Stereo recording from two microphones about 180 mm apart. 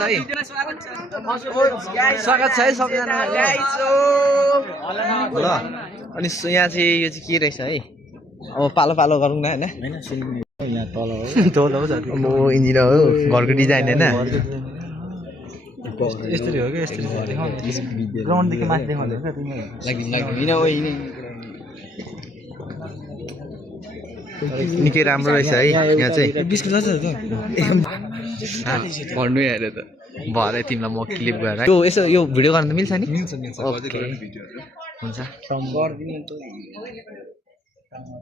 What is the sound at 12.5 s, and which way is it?
A man's voice, 5° left (ahead or behind).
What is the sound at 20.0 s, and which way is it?
A man's voice, 40° left (ahead or behind).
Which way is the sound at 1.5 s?
20° left (ahead or behind).